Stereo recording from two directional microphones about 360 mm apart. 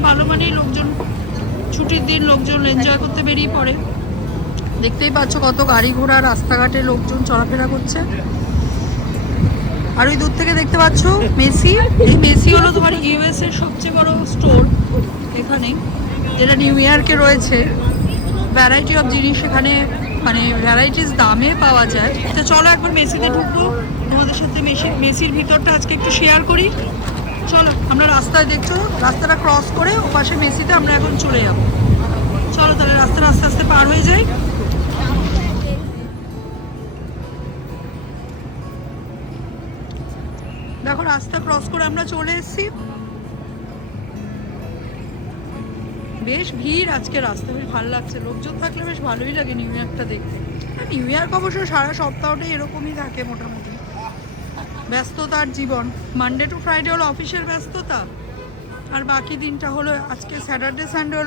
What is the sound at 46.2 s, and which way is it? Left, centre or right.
Speech, centre.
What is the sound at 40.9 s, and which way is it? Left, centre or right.
Speech, centre.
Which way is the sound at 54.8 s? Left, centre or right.
Centre.